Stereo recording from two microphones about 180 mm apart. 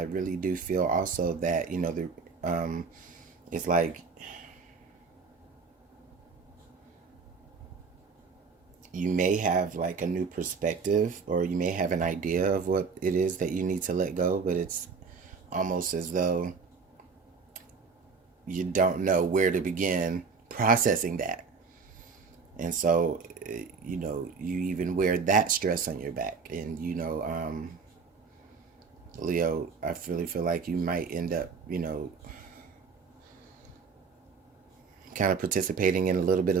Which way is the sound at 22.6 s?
45° right (ahead or behind).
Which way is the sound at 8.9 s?
45° right (ahead or behind).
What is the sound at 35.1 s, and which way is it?
Speech, 50° right (ahead or behind).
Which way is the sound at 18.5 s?
45° right (ahead or behind).